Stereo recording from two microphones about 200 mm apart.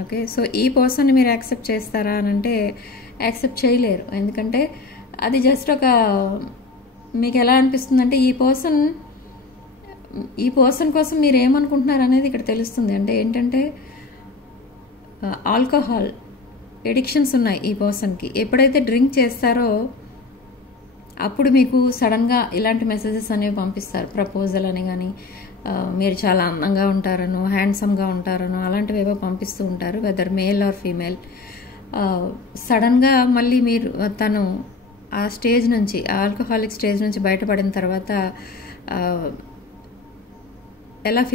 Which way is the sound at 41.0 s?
50° left (ahead or behind).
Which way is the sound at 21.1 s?
50° left (ahead or behind).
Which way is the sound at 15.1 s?
45° left (ahead or behind).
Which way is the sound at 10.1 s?
50° left (ahead or behind).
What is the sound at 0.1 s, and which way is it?
A woman's voice, 50° left (ahead or behind).